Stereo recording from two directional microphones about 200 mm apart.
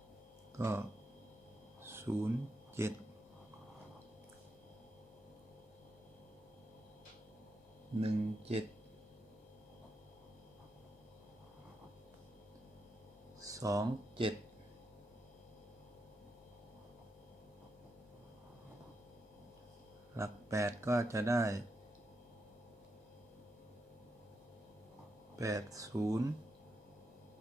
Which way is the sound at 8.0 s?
30° right (ahead or behind).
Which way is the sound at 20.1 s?
15° right (ahead or behind).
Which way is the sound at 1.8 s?
10° right (ahead or behind).